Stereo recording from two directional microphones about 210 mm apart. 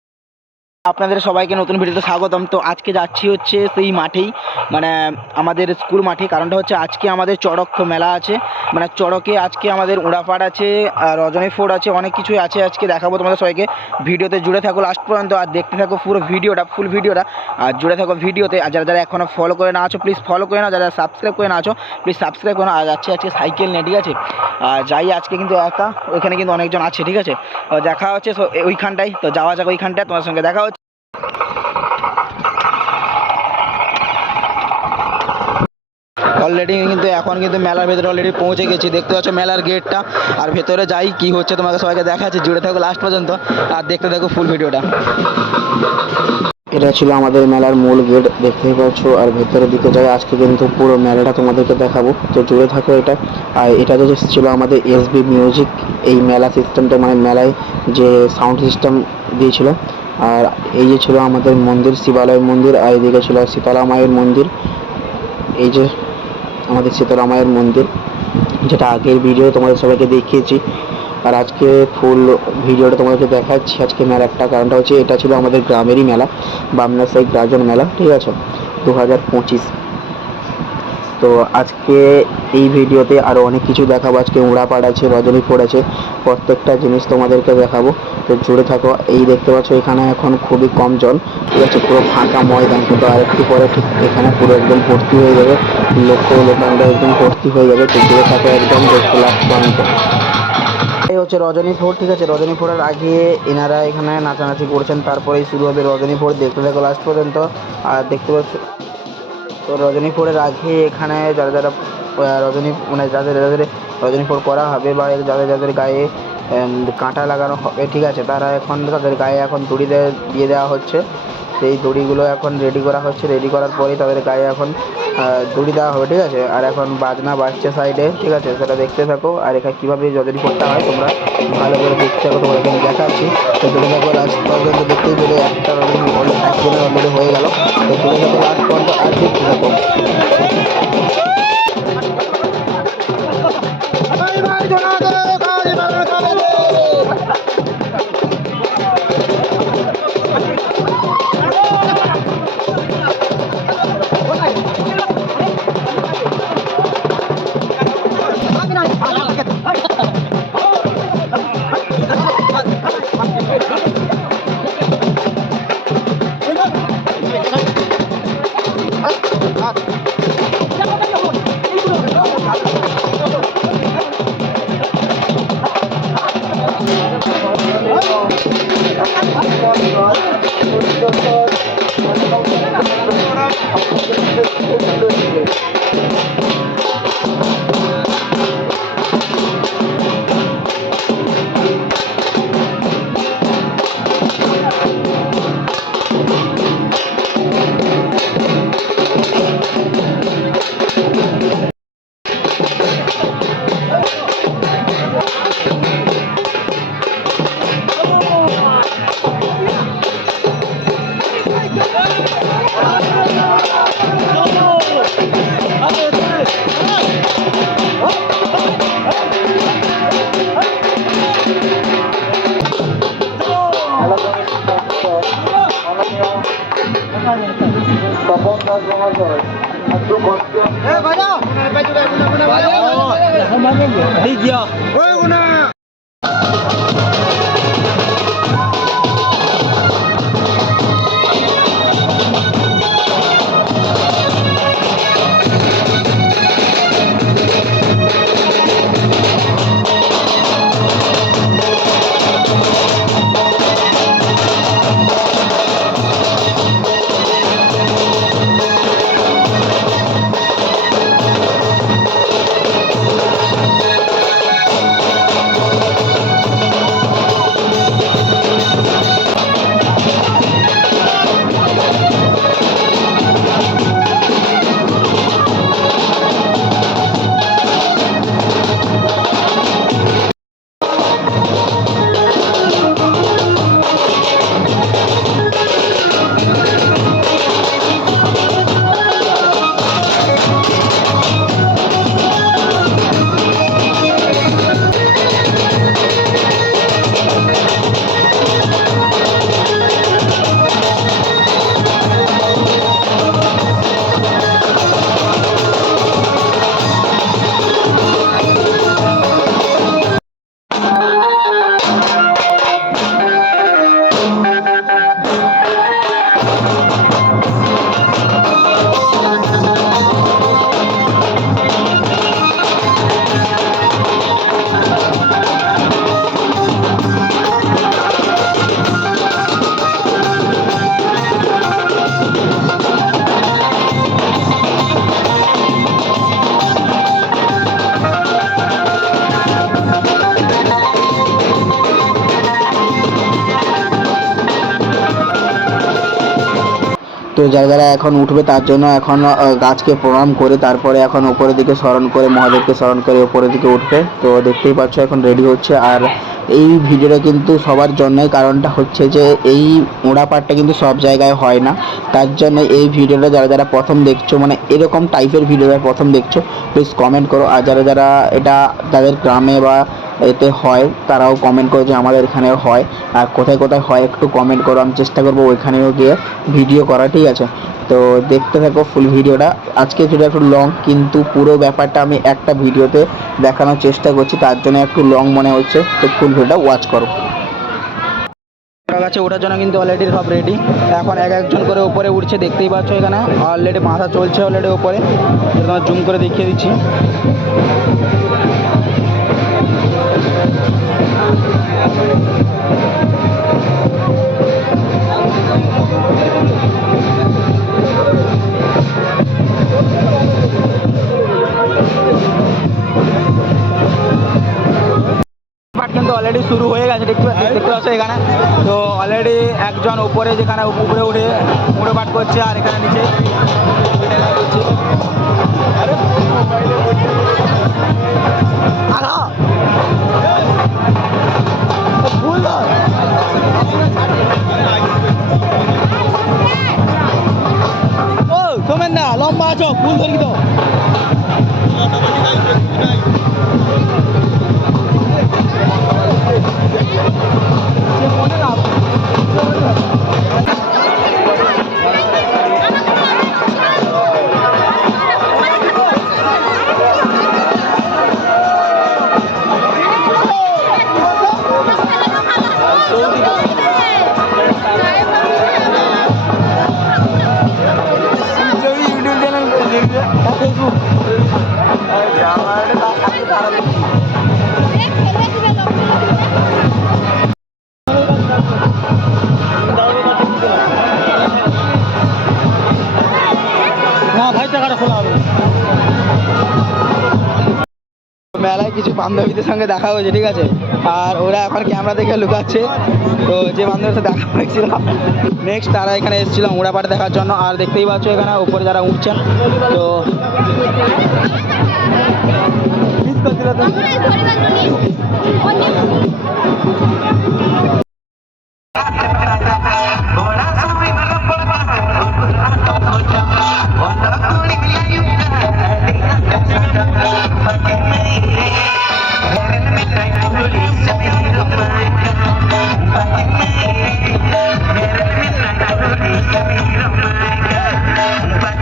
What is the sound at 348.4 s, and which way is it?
Speech, 20° right (ahead or behind).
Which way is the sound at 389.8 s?
10° right (ahead or behind).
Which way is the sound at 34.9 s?
20° left (ahead or behind).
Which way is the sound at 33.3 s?
45° left (ahead or behind).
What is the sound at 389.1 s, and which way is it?
Speech, 25° right (ahead or behind).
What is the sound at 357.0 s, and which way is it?
Speech, 20° right (ahead or behind).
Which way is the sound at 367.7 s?
20° right (ahead or behind).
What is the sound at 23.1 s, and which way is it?
A man's voice, 5° right (ahead or behind).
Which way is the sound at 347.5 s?
20° right (ahead or behind).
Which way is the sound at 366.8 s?
20° right (ahead or behind).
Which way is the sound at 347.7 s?
Centre (ahead or behind).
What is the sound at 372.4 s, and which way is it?
Speech, 20° right (ahead or behind).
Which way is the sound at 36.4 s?
20° right (ahead or behind).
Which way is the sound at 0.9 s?
10° left (ahead or behind).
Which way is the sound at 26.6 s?
Centre (ahead or behind).